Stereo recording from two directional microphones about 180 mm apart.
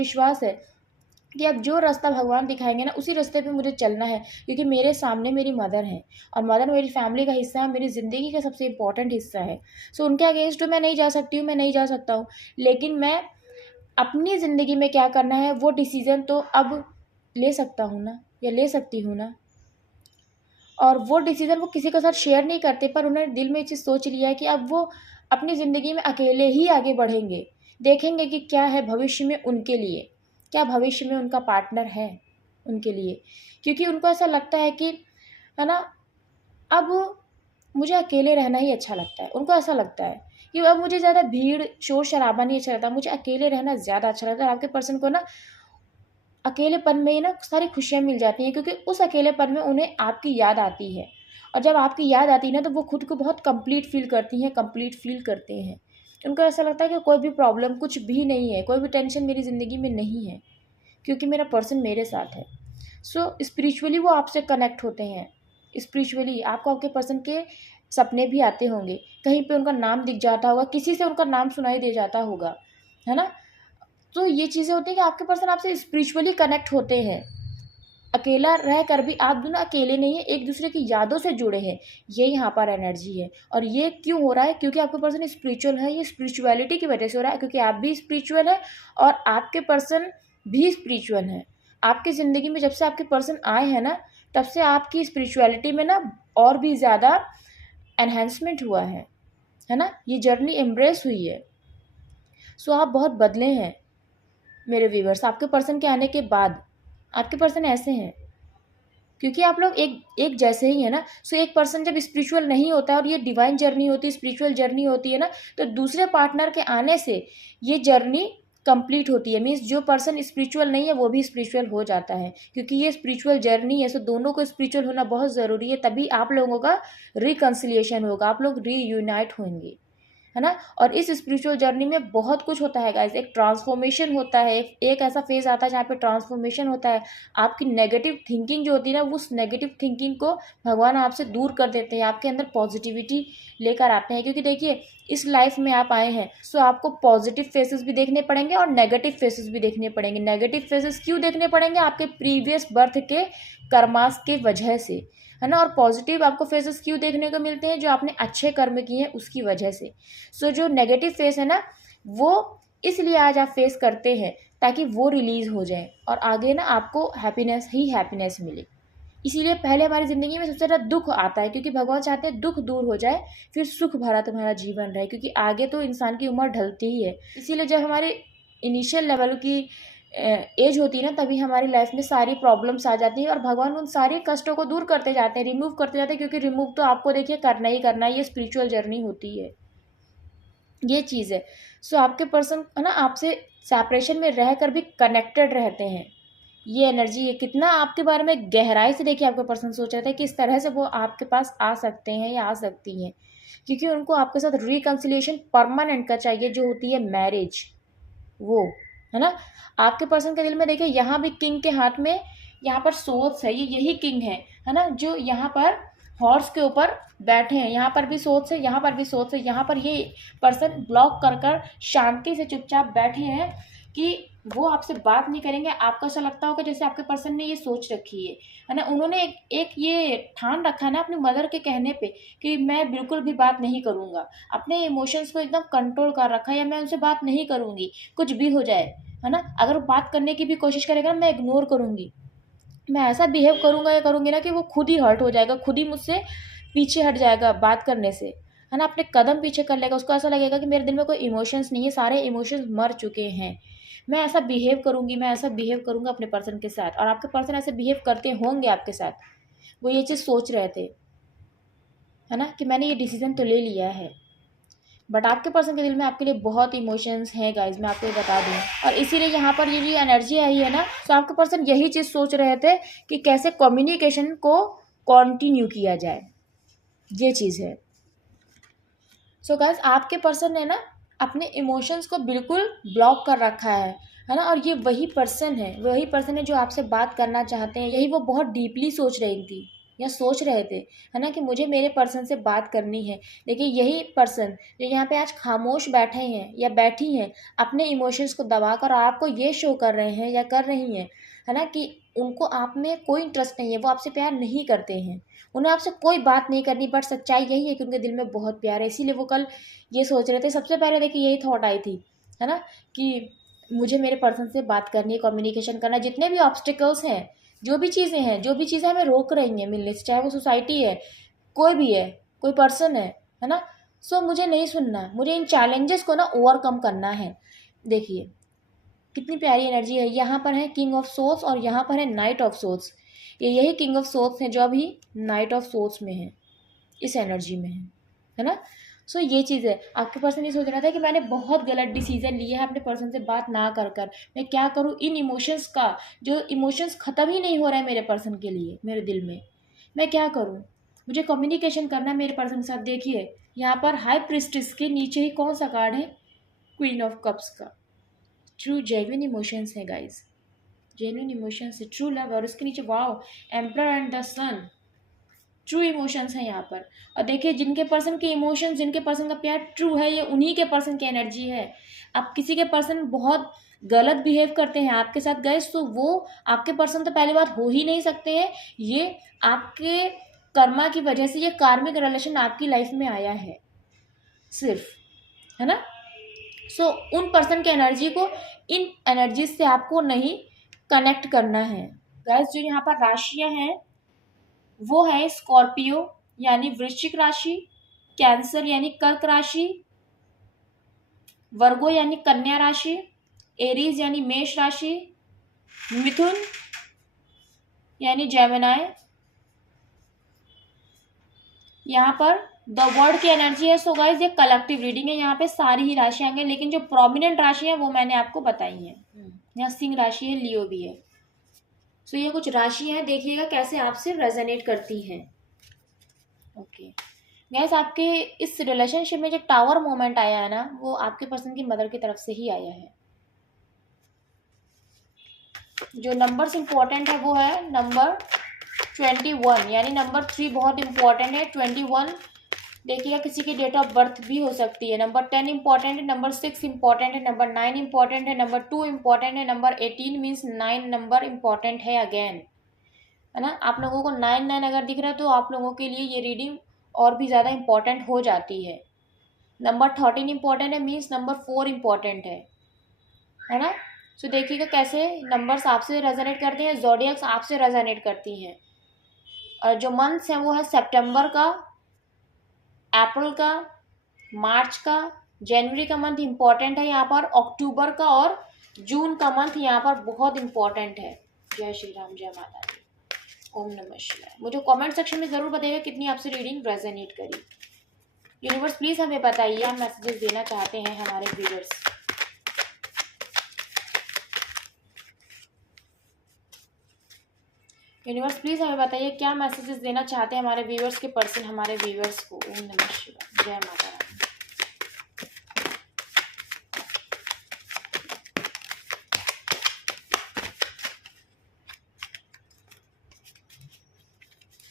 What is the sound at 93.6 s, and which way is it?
A woman's voice, 20° right (ahead or behind).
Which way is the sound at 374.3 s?
25° right (ahead or behind).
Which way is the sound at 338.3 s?
25° right (ahead or behind).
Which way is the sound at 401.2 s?
30° right (ahead or behind).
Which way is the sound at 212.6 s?
30° right (ahead or behind).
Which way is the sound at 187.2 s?
20° right (ahead or behind).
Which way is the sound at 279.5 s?
25° right (ahead or behind).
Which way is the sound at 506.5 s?
15° right (ahead or behind).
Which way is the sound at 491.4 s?
25° right (ahead or behind).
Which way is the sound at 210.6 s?
20° right (ahead or behind).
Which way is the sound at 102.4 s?
20° right (ahead or behind).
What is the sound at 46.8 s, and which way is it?
A woman's voice, 20° right (ahead or behind).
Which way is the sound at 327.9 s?
25° right (ahead or behind).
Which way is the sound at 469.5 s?
25° right (ahead or behind).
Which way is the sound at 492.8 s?
30° right (ahead or behind).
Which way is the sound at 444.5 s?
30° right (ahead or behind).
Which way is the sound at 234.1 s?
30° right (ahead or behind).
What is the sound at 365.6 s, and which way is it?
A woman's voice, 30° right (ahead or behind).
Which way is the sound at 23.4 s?
20° right (ahead or behind).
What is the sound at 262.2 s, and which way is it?
A woman's voice, 25° right (ahead or behind).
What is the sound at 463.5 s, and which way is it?
A woman's voice, 25° right (ahead or behind).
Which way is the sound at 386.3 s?
30° right (ahead or behind).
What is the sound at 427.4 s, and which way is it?
A woman's voice, 30° right (ahead or behind).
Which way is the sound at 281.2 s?
20° right (ahead or behind).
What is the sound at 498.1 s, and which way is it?
A woman's voice, 30° right (ahead or behind).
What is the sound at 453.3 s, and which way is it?
A woman's voice, 30° right (ahead or behind).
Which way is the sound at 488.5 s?
30° right (ahead or behind).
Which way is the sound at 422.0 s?
35° right (ahead or behind).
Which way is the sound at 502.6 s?
20° right (ahead or behind).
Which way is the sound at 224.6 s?
30° right (ahead or behind).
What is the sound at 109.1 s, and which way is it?
A woman's voice, 20° right (ahead or behind).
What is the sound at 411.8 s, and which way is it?
A woman's voice, 35° right (ahead or behind).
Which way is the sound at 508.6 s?
20° right (ahead or behind).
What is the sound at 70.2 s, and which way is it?
A woman's voice, 20° right (ahead or behind).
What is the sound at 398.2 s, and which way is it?
A woman's voice, 35° right (ahead or behind).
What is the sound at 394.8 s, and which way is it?
A woman's voice, 35° right (ahead or behind).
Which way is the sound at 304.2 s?
20° right (ahead or behind).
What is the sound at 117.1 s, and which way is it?
A woman's voice, 20° right (ahead or behind).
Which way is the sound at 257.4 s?
25° right (ahead or behind).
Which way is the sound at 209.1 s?
20° right (ahead or behind).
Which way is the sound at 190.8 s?
20° right (ahead or behind).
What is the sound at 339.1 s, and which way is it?
A woman's voice, 20° right (ahead or behind).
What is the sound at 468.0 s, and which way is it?
Speech, 25° right (ahead or behind).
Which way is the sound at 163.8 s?
20° right (ahead or behind).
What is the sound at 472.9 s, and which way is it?
Speech, 30° right (ahead or behind).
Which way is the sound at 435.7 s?
30° right (ahead or behind).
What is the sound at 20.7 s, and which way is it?
A woman's voice, 20° right (ahead or behind).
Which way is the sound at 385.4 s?
30° right (ahead or behind).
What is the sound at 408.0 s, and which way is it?
A woman's voice, 35° right (ahead or behind).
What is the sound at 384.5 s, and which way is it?
A woman's voice, 30° right (ahead or behind).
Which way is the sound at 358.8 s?
30° right (ahead or behind).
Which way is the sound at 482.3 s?
20° right (ahead or behind).